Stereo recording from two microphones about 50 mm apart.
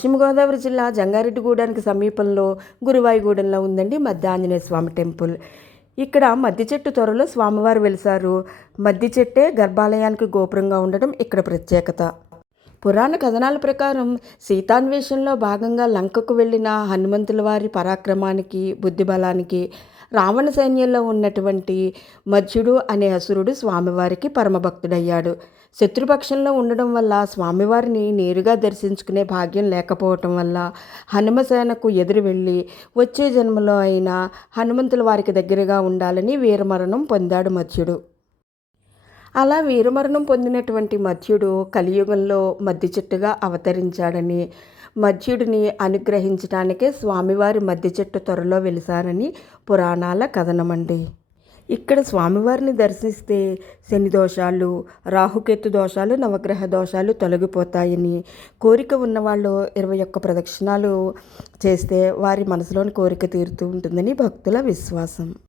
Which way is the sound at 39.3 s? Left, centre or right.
Centre.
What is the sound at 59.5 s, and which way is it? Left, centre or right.
A woman's voice, left.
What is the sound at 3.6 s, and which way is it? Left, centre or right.
Speech, centre.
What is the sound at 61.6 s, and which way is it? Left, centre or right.
Speech, left.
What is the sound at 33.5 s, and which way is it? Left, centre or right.
Speech, left.